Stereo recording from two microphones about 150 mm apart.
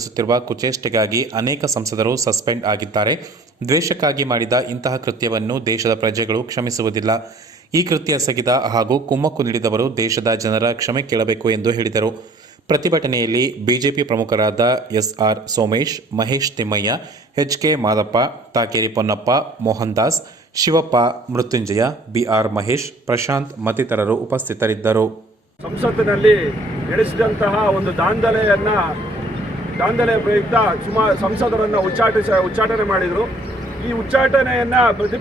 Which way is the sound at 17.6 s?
25° right (ahead or behind).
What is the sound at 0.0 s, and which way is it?
Speech, 25° right (ahead or behind).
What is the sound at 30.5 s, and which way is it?
Speech, 10° right (ahead or behind).